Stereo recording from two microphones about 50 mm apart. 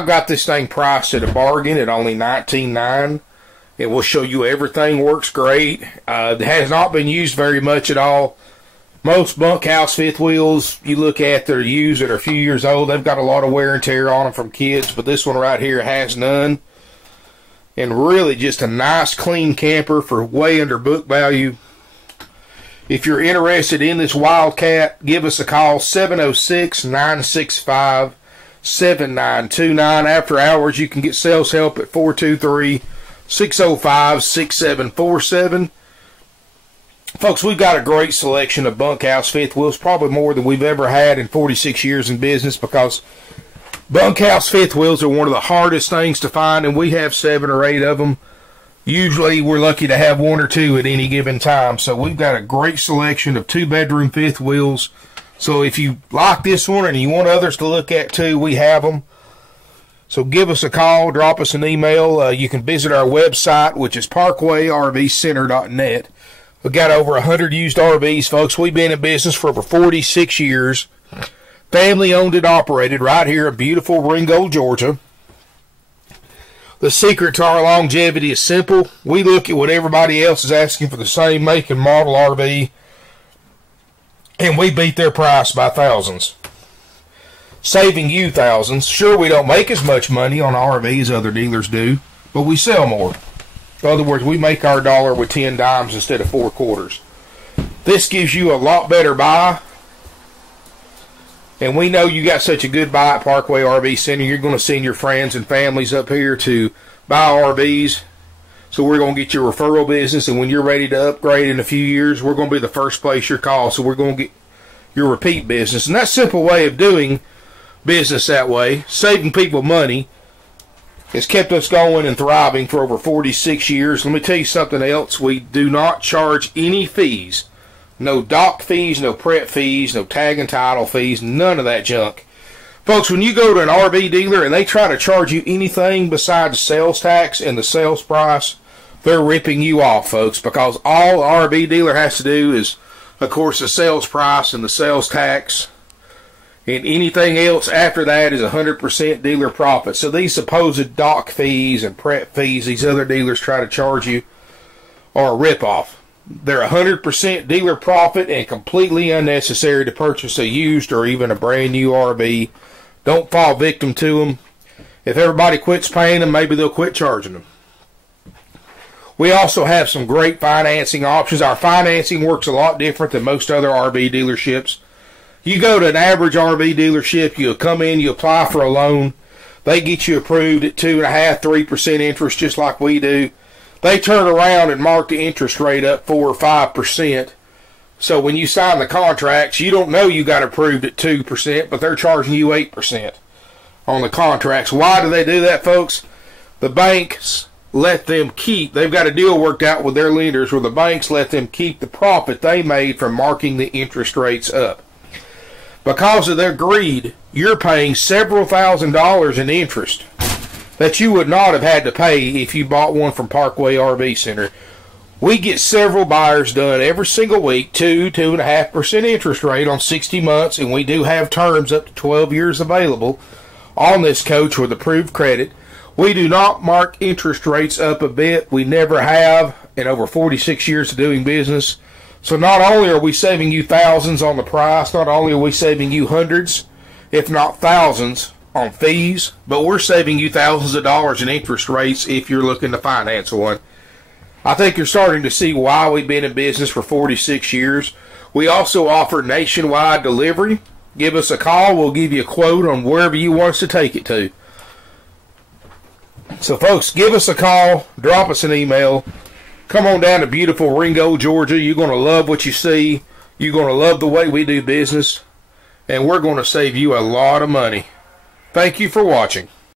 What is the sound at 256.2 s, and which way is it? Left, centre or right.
Speech, left.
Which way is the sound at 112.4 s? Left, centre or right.
Left.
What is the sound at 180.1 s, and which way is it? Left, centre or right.
A man's voice, left.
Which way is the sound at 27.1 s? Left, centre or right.
Left.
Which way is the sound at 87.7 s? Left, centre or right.
Centre.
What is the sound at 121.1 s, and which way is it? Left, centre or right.
A man's voice, left.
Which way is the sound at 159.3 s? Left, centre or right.
Centre.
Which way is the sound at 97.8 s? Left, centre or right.
Centre.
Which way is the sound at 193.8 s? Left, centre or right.
Centre.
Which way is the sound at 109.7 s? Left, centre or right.
Left.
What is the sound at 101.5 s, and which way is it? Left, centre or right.
Speech, left.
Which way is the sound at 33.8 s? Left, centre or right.
Centre.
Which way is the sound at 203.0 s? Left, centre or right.
Centre.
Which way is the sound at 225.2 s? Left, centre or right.
Left.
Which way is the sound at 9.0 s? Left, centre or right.
Left.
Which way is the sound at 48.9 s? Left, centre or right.
Left.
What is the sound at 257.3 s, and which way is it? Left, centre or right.
Speech, left.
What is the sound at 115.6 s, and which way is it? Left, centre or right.
A man's voice, centre.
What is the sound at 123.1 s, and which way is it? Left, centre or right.
A man's voice, left.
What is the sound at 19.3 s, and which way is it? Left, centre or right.
Speech, left.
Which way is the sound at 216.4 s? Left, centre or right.
Left.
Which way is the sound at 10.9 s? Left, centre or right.
Left.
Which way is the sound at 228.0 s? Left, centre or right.
Left.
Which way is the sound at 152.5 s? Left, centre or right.
Left.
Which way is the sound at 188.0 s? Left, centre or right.
Left.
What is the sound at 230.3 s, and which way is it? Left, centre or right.
Speech, left.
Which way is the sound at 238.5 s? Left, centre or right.
Centre.